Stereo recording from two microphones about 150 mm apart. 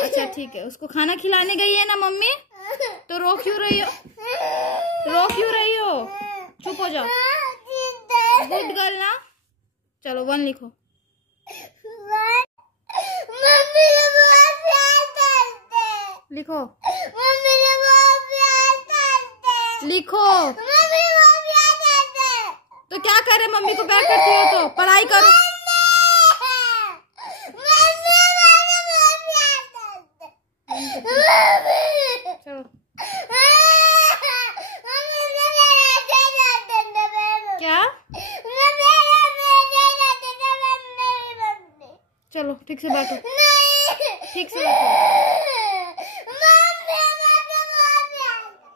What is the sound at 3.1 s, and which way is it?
Speech, 70° left (ahead or behind).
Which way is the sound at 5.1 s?
40° left (ahead or behind).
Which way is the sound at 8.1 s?
65° left (ahead or behind).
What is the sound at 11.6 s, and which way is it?
Baby cry, 60° left (ahead or behind).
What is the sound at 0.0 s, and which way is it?
A woman's voice, 60° left (ahead or behind).